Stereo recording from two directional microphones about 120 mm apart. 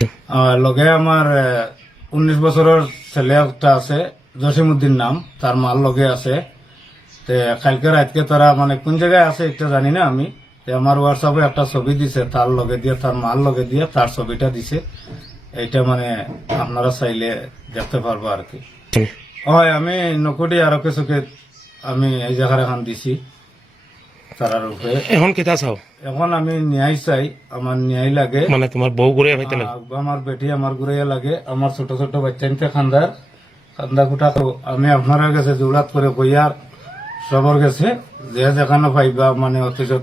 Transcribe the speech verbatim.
লগে আমার উনিশ বছরের ছেলে একটা আছে, জসিমউদ্দিন নাম, তার মার লগে আছে। কালকে রাতকে তারা মানে কোন জায়গায় আছে এটা জানি না আমি, আমার হোয়াটসঅ্যাপে একটা ছবি দিছে তার লগে দিয়ে, তার মার লগে দিয়ে তার ছবিটা দিছে। এইটা মানে আপনারা চাইলে দেখতে পারবো আর কি। হয় আমি নকুটি আরো কিছুকে আমি এই জায়গার এখন দিছি তারার উপরে। এখন কিতা চাও? এখন আমি ন্যায় চাই, আমার ন্যায় লাগে। মানে তোমার বউ ঘুরে পাইতে লাগে, আমার বেটি আমার ঘুরে লাগে, আমার ছোট ছোট বাচ্চা খান্দার খান্দা কুটা। তো আমি আপনার কাছে জোড়াত করে বইয়ার সবার কাছে যে যেখানে পাইবা মানে অতি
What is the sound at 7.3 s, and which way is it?
Speech, centre (ahead or behind).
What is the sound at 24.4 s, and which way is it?
Speech, 5° left (ahead or behind).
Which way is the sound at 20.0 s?
10° left (ahead or behind).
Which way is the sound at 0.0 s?
5° left (ahead or behind).